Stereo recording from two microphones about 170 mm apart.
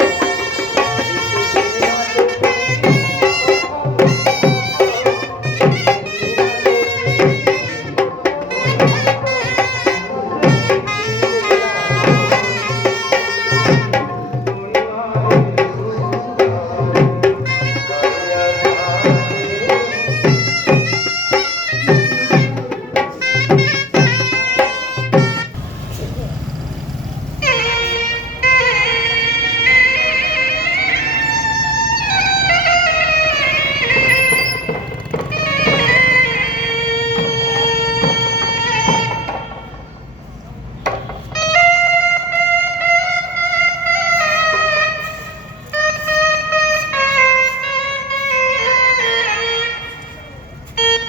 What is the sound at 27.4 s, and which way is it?
Vehicle, 60° left (ahead or behind).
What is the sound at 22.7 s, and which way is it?
Music, 5° left (ahead or behind).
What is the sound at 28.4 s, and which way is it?
Music, 60° left (ahead or behind).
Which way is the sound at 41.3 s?
20° left (ahead or behind).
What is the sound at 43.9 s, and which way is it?
Music, 10° right (ahead or behind).